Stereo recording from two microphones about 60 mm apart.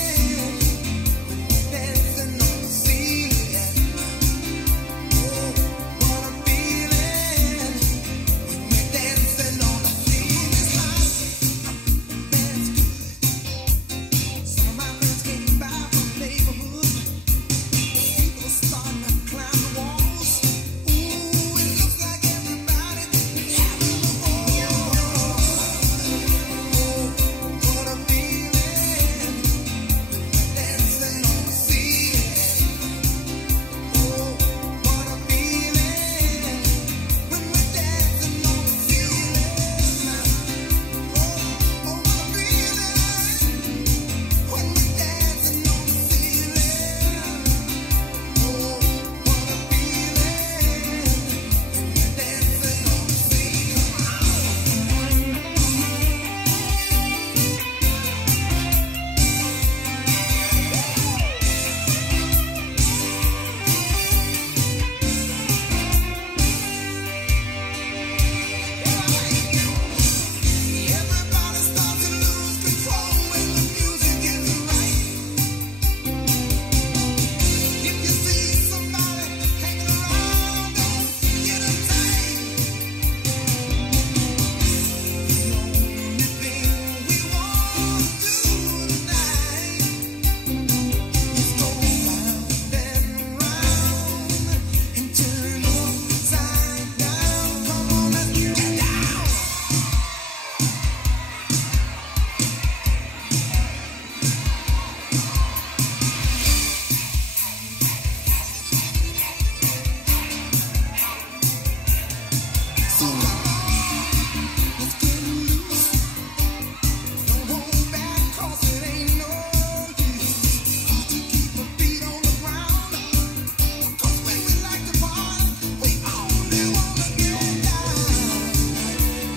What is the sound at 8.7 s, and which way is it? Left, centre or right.
Music, centre.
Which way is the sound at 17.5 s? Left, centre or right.
Centre.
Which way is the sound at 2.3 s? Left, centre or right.
Centre.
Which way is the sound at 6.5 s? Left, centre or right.
Right.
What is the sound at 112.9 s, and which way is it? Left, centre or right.
Music, centre.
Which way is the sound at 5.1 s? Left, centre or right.
Centre.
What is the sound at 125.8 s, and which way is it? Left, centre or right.
Music, centre.